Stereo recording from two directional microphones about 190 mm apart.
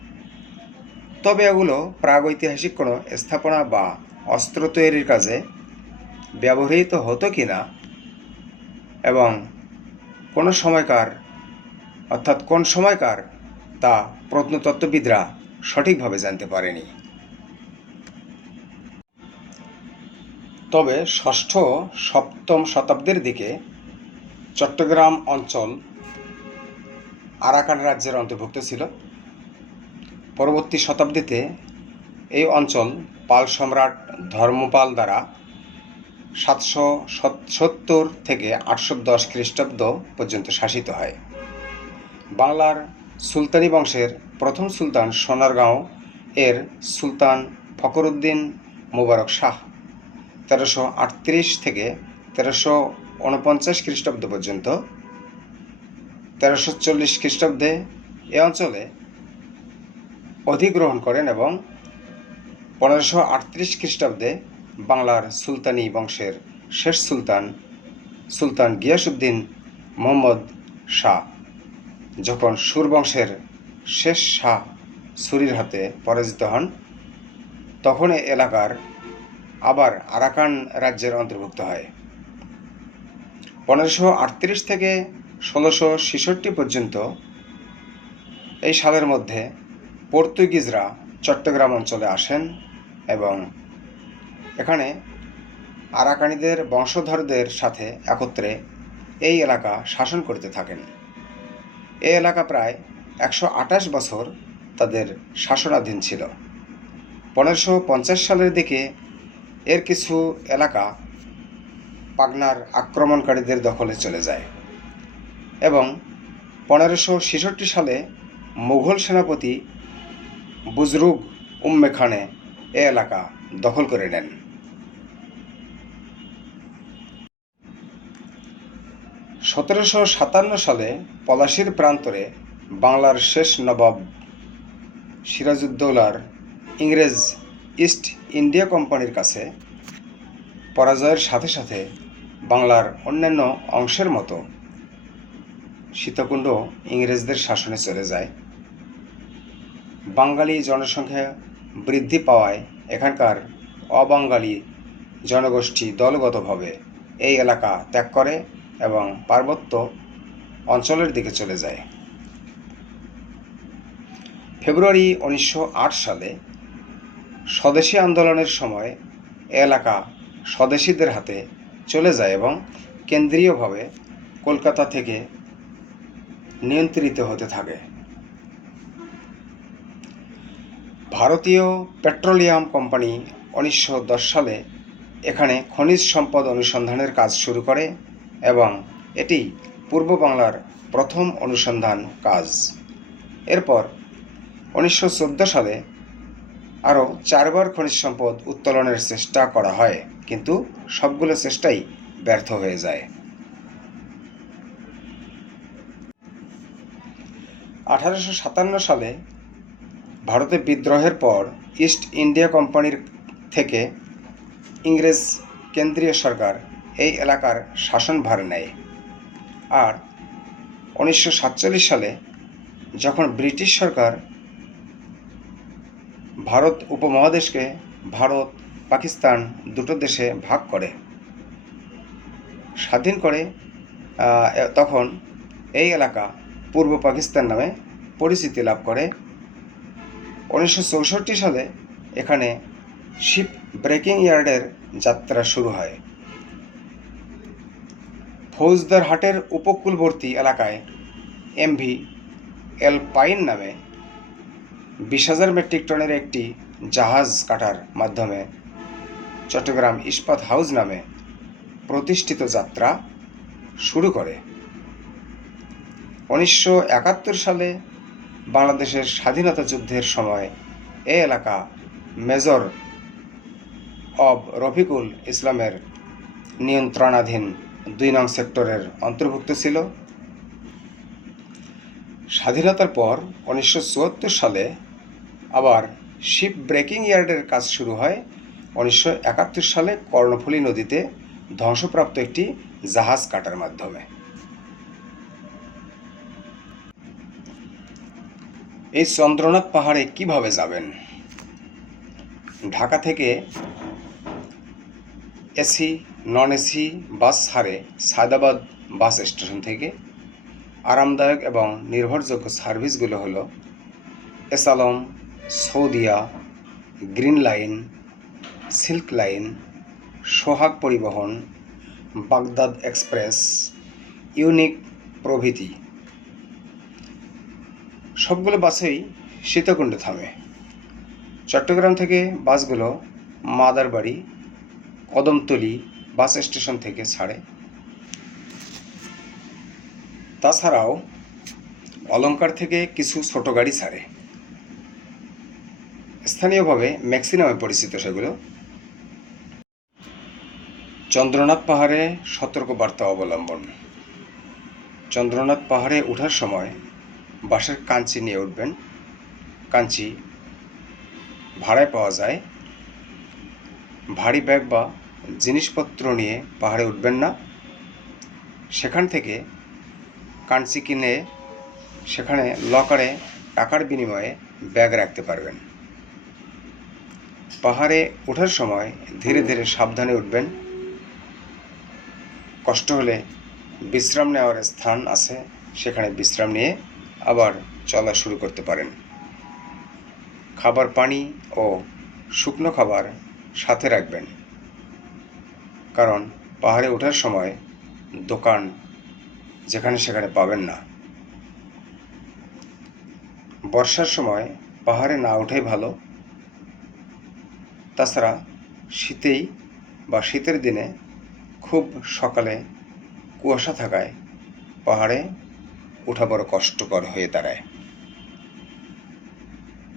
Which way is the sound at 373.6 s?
40° right (ahead or behind).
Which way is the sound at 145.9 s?
40° right (ahead or behind).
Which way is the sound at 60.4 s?
40° right (ahead or behind).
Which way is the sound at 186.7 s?
40° right (ahead or behind).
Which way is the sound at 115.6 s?
40° right (ahead or behind).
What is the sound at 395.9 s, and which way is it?
Speech, 45° right (ahead or behind).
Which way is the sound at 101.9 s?
40° right (ahead or behind).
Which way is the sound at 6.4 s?
40° right (ahead or behind).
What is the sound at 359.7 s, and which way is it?
Speech, 40° right (ahead or behind).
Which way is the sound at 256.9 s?
40° right (ahead or behind).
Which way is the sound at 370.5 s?
40° right (ahead or behind).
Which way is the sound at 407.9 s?
45° right (ahead or behind).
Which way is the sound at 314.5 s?
40° right (ahead or behind).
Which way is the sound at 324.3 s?
40° right (ahead or behind).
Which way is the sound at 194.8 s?
40° right (ahead or behind).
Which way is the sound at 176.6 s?
45° right (ahead or behind).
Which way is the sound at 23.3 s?
35° right (ahead or behind).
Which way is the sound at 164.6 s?
35° right (ahead or behind).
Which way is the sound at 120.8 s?
40° right (ahead or behind).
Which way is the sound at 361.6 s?
45° right (ahead or behind).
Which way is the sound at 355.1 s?
40° right (ahead or behind).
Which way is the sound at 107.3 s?
40° right (ahead or behind).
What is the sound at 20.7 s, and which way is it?
Speech, 35° right (ahead or behind).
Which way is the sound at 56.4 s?
40° right (ahead or behind).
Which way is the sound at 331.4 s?
40° right (ahead or behind).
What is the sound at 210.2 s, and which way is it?
A man's voice, 40° right (ahead or behind).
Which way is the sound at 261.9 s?
40° right (ahead or behind).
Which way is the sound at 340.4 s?
45° right (ahead or behind).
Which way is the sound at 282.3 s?
40° right (ahead or behind).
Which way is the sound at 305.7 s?
40° right (ahead or behind).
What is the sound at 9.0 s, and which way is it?
Speech, 40° right (ahead or behind).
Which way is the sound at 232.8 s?
40° right (ahead or behind).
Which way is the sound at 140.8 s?
40° right (ahead or behind).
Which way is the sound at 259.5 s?
40° right (ahead or behind).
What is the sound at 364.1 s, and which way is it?
Speech, 40° right (ahead or behind).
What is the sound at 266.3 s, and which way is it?
Speech, 40° right (ahead or behind).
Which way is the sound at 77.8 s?
40° right (ahead or behind).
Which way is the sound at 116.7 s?
40° right (ahead or behind).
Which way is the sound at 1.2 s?
40° right (ahead or behind).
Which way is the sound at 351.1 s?
40° right (ahead or behind).